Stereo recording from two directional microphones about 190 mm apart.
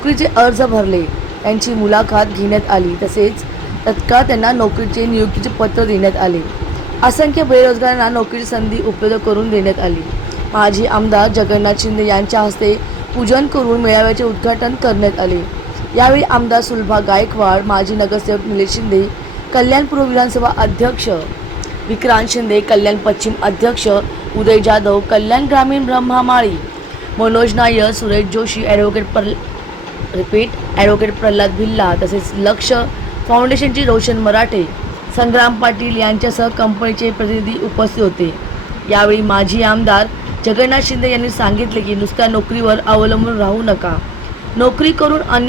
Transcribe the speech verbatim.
नोकरीचे अर्ज भरले, त्यांची मुलाखत घेण्यात आली, तसेच तत्काळ त्यांना नोकरीचे नियुक्तीचे पत्र देण्यात आले. असंख्य बेरोजगारांना नोकरीची संधी उपलब्ध करून देण्यात आली. माजी आमदार जगन्नाथ शिंदे यांच्या हस्ते पूजन करून मेळाव्याचे उद्घाटन करण्यात आले. यावेळी आमदार सुलभा गायकवाड, माजी नगरसेवक निलेश शिंदे, कल्याण पूर्व विधानसभा अध्यक्ष विक्रांत शिंदे, कल्याण पश्चिम अध्यक्ष उदय जाधव, कल्याण ग्रामीण ब्रह्मा माळी, मनोज नायर, सुरेश जोशी, ॲडव्होकेट पर रिपीट ॲडव्होकेट प्रल्हाद भिल्ला, तसेच लक्ष फाउंडेशनचे रोशन मराठे, संग्राम पाटील यांच्यासह कंपनीचे प्रतिनिधी उपस्थित होते. यावेळी माजी आमदार जगन्नाथ शिंदे यांनी सांगितले की नुसत्या नोकरीवर अवलंबून राहू नका, नोकरी करून अन्य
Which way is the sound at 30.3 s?
Centre (ahead or behind).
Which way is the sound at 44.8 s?
10° right (ahead or behind).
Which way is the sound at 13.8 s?
20° right (ahead or behind).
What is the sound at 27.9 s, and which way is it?
Speech, 45° left (ahead or behind).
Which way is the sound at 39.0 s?
15° right (ahead or behind).